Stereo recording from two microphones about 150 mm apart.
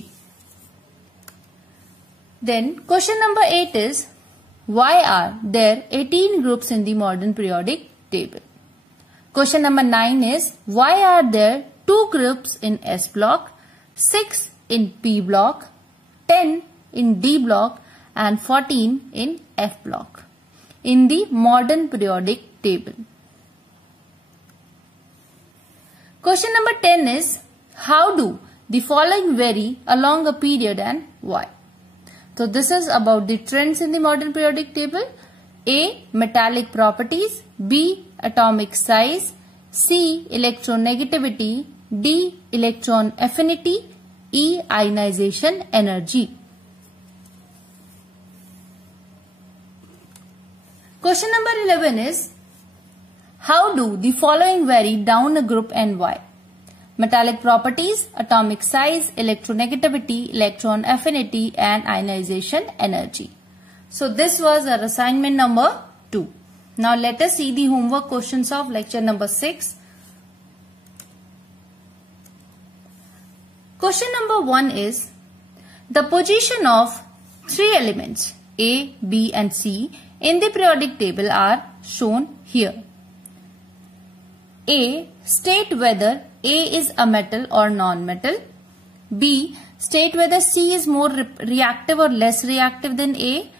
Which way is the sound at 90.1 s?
25° right (ahead or behind).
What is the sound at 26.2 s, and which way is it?
A woman's voice, 5° right (ahead or behind).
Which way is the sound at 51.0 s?
Centre (ahead or behind).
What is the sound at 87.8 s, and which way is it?
A woman's voice, 25° right (ahead or behind).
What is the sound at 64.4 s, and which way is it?
A woman's voice, 10° right (ahead or behind).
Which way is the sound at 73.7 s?
Centre (ahead or behind).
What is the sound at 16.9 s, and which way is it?
A woman's voice, 15° right (ahead or behind).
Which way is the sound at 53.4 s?
10° right (ahead or behind).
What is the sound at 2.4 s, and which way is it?
A woman's voice, centre (ahead or behind).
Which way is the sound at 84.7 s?
10° right (ahead or behind).